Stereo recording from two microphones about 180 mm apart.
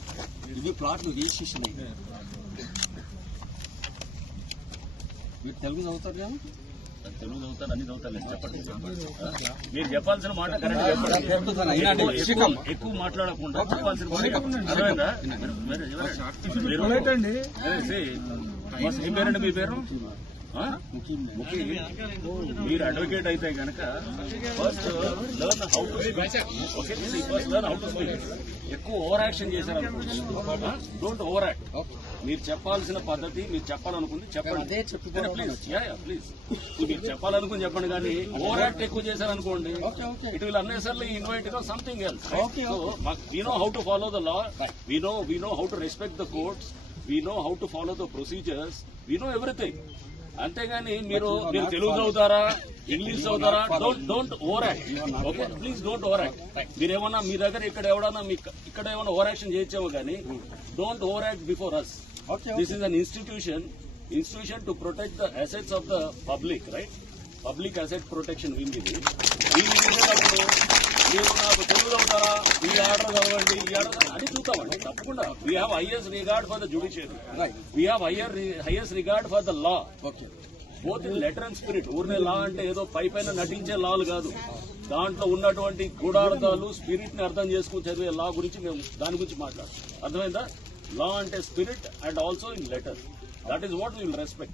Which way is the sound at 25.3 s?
5° right (ahead or behind).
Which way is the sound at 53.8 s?
Centre (ahead or behind).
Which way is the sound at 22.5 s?
Centre (ahead or behind).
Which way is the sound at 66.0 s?
Centre (ahead or behind).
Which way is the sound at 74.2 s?
20° right (ahead or behind).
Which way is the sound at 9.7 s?
Centre (ahead or behind).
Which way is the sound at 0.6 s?
40° right (ahead or behind).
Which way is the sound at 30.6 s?
Centre (ahead or behind).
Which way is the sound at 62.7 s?
Centre (ahead or behind).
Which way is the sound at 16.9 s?
15° left (ahead or behind).